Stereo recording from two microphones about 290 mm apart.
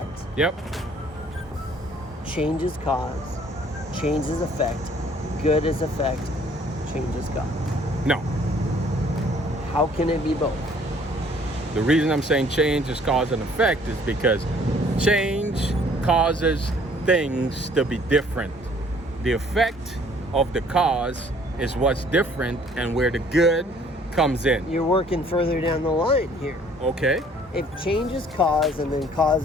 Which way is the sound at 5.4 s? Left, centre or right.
Left.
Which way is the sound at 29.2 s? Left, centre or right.
Centre.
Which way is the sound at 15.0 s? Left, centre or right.
Centre.